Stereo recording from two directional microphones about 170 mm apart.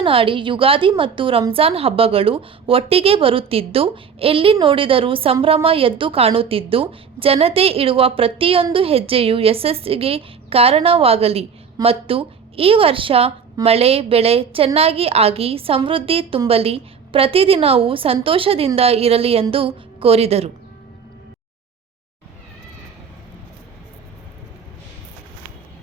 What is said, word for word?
ನಾಡಿ ಯುಗಾದಿ ಮತ್ತು ರಂಜಾನ್ ಹಬ್ಬಗಳು ಒಟ್ಟಿಗೆ ಬರುತ್ತಿದ್ದು, ಎಲ್ಲಿ ನೋಡಿದರೂ ಸಂಭ್ರಮ ಎದ್ದು ಕಾಣುತ್ತಿದ್ದು, ಜನತೆ ಇಡುವ ಪ್ರತಿಯೊಂದು ಹೆಜ್ಜೆಯು ಯಶಸ್ಸಿಗೆ ಕಾರಣವಾಗಲಿ ಮತ್ತು ಈ ವರ್ಷ ಮಳೆ ಬೆಳೆ ಚೆನ್ನಾಗಿ ಆಗಿ ಸಮೃದ್ಧಿ ತುಂಬಲಿ, ಪ್ರತಿದಿನವೂ ಸಂತೋಷದಿಂದ ಇರಲಿ ಎಂದು ಕೋರಿದರು.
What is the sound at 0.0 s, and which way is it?
A woman's voice, 30° right (ahead or behind).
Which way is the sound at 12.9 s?
35° right (ahead or behind).